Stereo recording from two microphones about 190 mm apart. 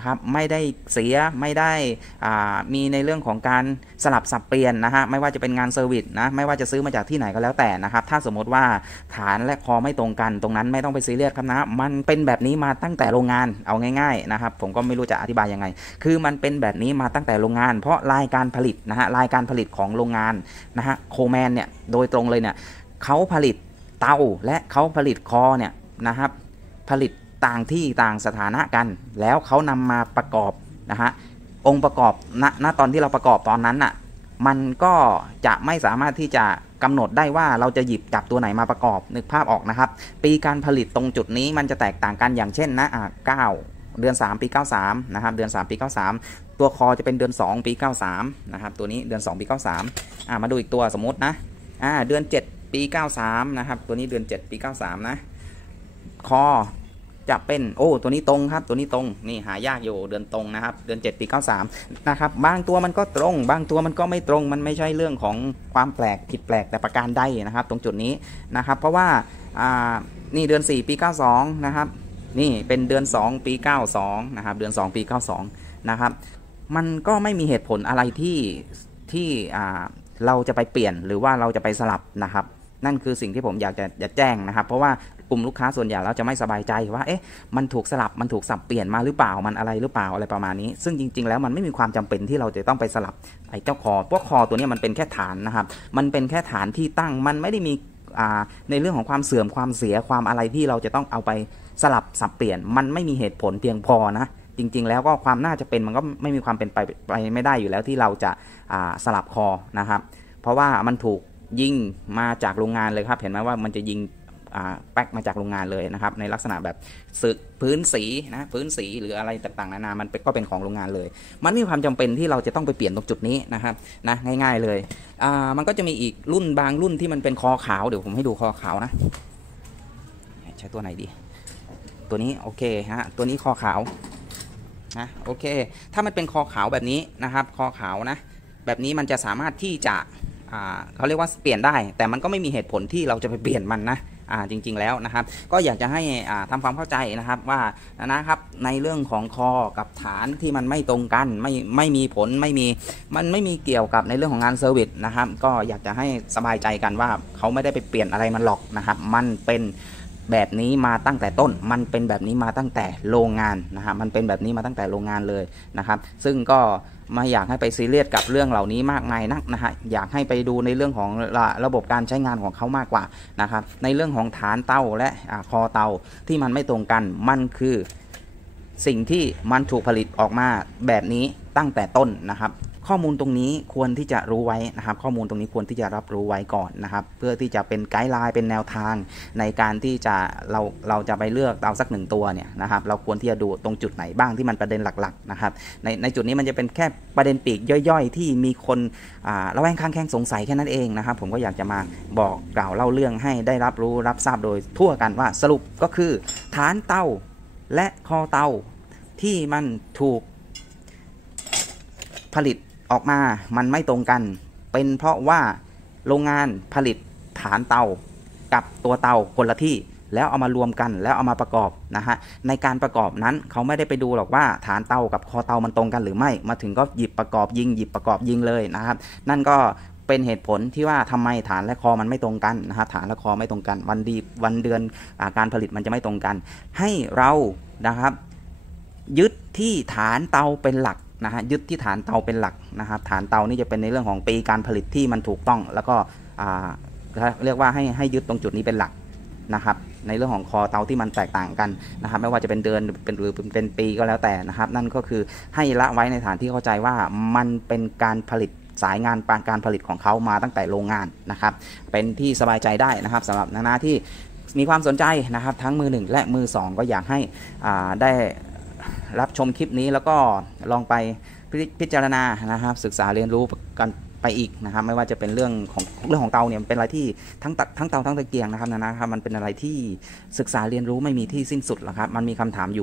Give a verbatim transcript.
ครับไม่ได้เสียไม่ได้มีในเรื่องของการสลับสับเปลี่ยนนะฮะไม่ว่าจะเป็นงานเซอร์วิสนะไม่ว่าจะซื้อมาจากที่ไหนก็แล้วแต่นะครับถ้าสมมติว่าฐานและคอไม่ตรงกันตรงนั้นไม่ต้องไปซีเรียสครับนะมันเป็นแบบนี้มาตั้งแต่โรงงานเอาง่ายๆนะครับผมก็ไม่รู้จะอธิบายยังไงคือมันเป็นแบบนี้มาตั้งแต่โรงงานเพราะรายการผลิตนะฮะรายการผลิตของโรงงานนะฮะโคแมนเนี่ยโดยตรงเลยเนี่ยเขาผลิตเตาและเขาผลิตคอเนี่ยนะครับผลิตต่างที่ต่างสถานะกันแล้วเขานำมาประกอบนะฮะองค์ประกอบณณตอนที่เราประกอบตอนนั้นน่ะมันก็จะไม่สามารถที่จะกำหนดได้ว่าเราจะหยิบจับตัวไหนมาประกอบนึกภาพออกนะครับปีการผลิตตรงจุดนี้มันจะแตกต่างกันอย่างเช่นนะอ่ะเก้าเดือนสามปีเก้าสามนะครับเดือนสามปีเก้าสามตัวคอจะเป็นเดือนสองปีเก้าสามนะครับตัวนี้เดือนสองปีเก้าสามอ่ะมาดูอีกตัวสมมตินะอ่าเดือนเจ็ดปีเก้าสามนะครับตัวนี้เดือนเจ็ดปีเก้าสามนะคอจะเป็นโอ้ตัวนี้ตรงครับตัวนี้ตรงนี่หายากอยู่เดือนตรงนะครับเดือนเจ็ดปีเก้าสามนะครับบางตัวมันก็ตรงบางตัวมันก็ไม่ตรงมันไม่ใช่เรื่องของความแปลกผิดแปลกแต่ประการใดนะครับตรงจุดนี้นะครับเพราะว่าอ่านี่เดือนสี่ปีเก้าสองนะครับนี่เป็นเดือนสองปีเก้าสองนะครับเดือนสองปีเก้าสองนะครับมันก็ไม่มีเหตุผลอะไรที่ที่อ่าเราจะไปเปลี่ยนหรือว่าเราจะไปสลับนะครับนั่นคือสิ่งที่ผมอยากจะจะแจ้งนะครับเพราะว่ากลุ่มลูกค้าส่วนใหญ่เราจะไม่สบายใจว่าเอ๊ะมันถูกสลับมันถูกสับเปลี่ยนมาหรือเปล่ามันอะไรหรือเปล่าอะไรประมาณนี้ซึ่งจริงๆแล้วมันไม่มีความจำเป็นที่เราจะต้องไปสลับไอ้เจ้าคอเพราะคอตัวนี้มันเป็นแค่ฐานนะครับมันเป็นแค่ฐานที่ตั้งมันไม่ได้มีในเรื่องของความเสื่อมความเสียความอะไรที่เราจะต้องเอาไปสลับสับเปลี่ยนมันไม่มีเหตุผลเพียงพอนะจริงๆแล้วก็ความน่าจะเป็นมันก็ไม่มีความเป็นไปไปไม่ได้อยู่แล้วที่เราจะสลับคอนะครับเพราะว่ามันถูกยิงมาจากโรงงานเลยครับเห็นไหมว่ามันจะยิงแป๊กมาจากโรงงานเลยนะครับในลักษณะแบบสึกพื้นสีนะพื้นสีหรืออะไรต่างๆนานามันก็เป็นของโรงงานเลยมันมีความจำเป็นที่เราจะต้องไปเปลี่ยนตรงจุดนี้นะครับนะง่ายๆเลยมันก็จะมีอีกรุ่นบางรุ่นที่มันเป็นคอขาวเดี๋ยวผมให้ดูคอขาวนะใช้ตัวไหนดีตัวนี้โอเคฮะตัวนี้คอขาวนะโอเคถ้ามันเป็นคอขาวแบบนี้นะครับคอขาวนะแบบนี้มันจะสามารถที่จะเขาเรียกว่าเปลี่ยนได้แต่มันก็ไม่มีเหตุผลที่เราจะไปเปลี่ยนมันนะจริงๆแล้วนะครับก็อยากจะให้ทำความเข้าใจนะครับว่านะครับในเรื่องของคอกับฐานที่มันไม่ตรงกันไม่ไม่มีผลไม่มีมันไม่มีเกี่ยวกับในเรื่องของงานเซอร์วิสนะครับก็อยากจะให้สบายใจกันว่าเขาไม่ได้ไปเปลี่ยนอะไรมันหรอกนะครับมันเป็นแบบนี้มาตั้งแต่ต้นมันเป็นแบบนี้มาตั้งแต่โรงงานนะครับมันเป็นแบบนี้มาตั้งแต่โรงงานเลยนะครับซึ่งก็ไม่อยากให้ไปซีเรียสกับเรื่องเหล่านี้มากมายนักนะฮะอยากให้ไปดูในเรื่องของระบบการใช้งานของเขามากกว่านะครับในเรื่องของฐานเตาและคอเตาที่มันไม่ตรงกันมันคือสิ่งที่มันถูกผลิตออกมาแบบนี้ตั้งแต่ต้นนะครับข้อมูลตรงนี้ควรที่จะรู้ไว้นะครับข้อมูลตรงนี้ควรที่จะรับรู้ไว้ก่อนนะครับเพื่อที่จะเป็นไกด์ไลน์เป็นแนวทางในการที่จะเราเราจะไปเลือกเตาสักหนึ่งตัวเนี่ยนะครับเราควรที่จะดูตรงจุดไหนบ้างที่มันประเด็นหลักๆนะครับในในจุดนี้มันจะเป็นแค่ประเด็นปีกย่อยๆที่มีคนระแวงข้างแข้งสงสัยแค่นั้นเองนะครับผมก็อยากจะมาบอกกล่าวเล่าเรื่องให้ได้รับรู้รับทราบโดยทั่วกันว่าสรุปก็คือฐานเตาและคอเตาที่มันถูกผลิตออกมามันไม่ตรงกันเป็นเพราะว่าโรงงานผลิตฐานเตากับตัวเตาคนละที่แล้วเอามารวมกันแล้วเอามาประกอบนะฮะในการประกอบนั้นเขาไม่ได้ไปดูหรอกว่าฐานเตากับคอเตามันตรงกันหรือไม่มาถึงก็หยิบประกอบยิงหยิบประกอบยิงเลยนะครับนั่นก็เป็นเหตุผลที่ว่าทำไมฐานและคอมันไม่ตรงกันนะฮะฐานและคอไม่ตรงกันวันดีวันเดือนการผลิตมันจะไม่ตรงกันให้เรานะครับยึดที่ฐานเตาเป็นหลักนะฮะยึดที่ฐานเตาเป็นหลักนะครับฐานเตานี่จะเป็นในเรื่องของปีการผลิตที่มันถูกต้องแล้วก็เรียกว่าให้ให้ยึดตรงจุดนี้เป็นหลักนะครับในเรื่องของคอเตาที่มันแตกต่างกันนะครับไม่ว่าจะเป็นเดือนเป็นหรือเป็นปีก็แล้วแต่นะครับนั่นก็คือให้ละไว้ในฐานที่เข้าใจว่ามันเป็นการผลิตสายงานการผลิตของเขามาตั้งแต่โรงงานนะครับเป็นที่สบายใจได้นะครับสำหรับนานาที่มีความสนใจนะครับทั้งมือหนึ่งและมือสองก็อยากให้ได้รับชมคลิปนี้แล้วก็ลองไปพิจารณานะครับศึกษาเรียนรู้กันไปอีกนะครับไม่ว่าจะเป็นเรื่องของเรื่องของเตาเนี่ยเป็นอะไรที่ทั้งทั้งเตาทั้งตะเกียงนะครับนะครับมันเป็นอะไรที่ศึกษาเรียนรู้ไม่มีที่สิ้นสุดหรอกครับมันมีคำถามอยู่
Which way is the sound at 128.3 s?
30° left (ahead or behind).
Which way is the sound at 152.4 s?
45° left (ahead or behind).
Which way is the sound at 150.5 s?
15° left (ahead or behind).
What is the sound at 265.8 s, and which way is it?
A man's voice, 15° right (ahead or behind).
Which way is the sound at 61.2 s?
20° left (ahead or behind).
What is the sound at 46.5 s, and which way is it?
Speech, 15° left (ahead or behind).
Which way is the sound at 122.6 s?
20° left (ahead or behind).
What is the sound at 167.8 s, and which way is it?
Speech, 10° left (ahead or behind).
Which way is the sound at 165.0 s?
10° right (ahead or behind).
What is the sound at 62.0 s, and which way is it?
Speech, 10° left (ahead or behind).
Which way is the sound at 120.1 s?
20° left (ahead or behind).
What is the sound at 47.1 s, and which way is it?
Speech, 10° left (ahead or behind).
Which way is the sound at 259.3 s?
10° right (ahead or behind).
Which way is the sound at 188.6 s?
Centre (ahead or behind).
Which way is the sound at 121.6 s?
5° left (ahead or behind).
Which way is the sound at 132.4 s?
Centre (ahead or behind).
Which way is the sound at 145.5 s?
15° right (ahead or behind).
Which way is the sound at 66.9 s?
Centre (ahead or behind).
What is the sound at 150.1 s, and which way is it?
Speech, 30° left (ahead or behind).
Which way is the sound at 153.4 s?
15° left (ahead or behind).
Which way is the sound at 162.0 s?
20° left (ahead or behind).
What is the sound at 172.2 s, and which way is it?
Speech, 15° right (ahead or behind).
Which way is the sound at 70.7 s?
10° left (ahead or behind).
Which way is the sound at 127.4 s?
Centre (ahead or behind).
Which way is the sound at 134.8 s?
Centre (ahead or behind).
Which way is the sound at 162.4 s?
Centre (ahead or behind).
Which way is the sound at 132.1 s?
10° left (ahead or behind).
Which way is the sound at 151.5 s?
35° left (ahead or behind).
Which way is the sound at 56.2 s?
10° left (ahead or behind).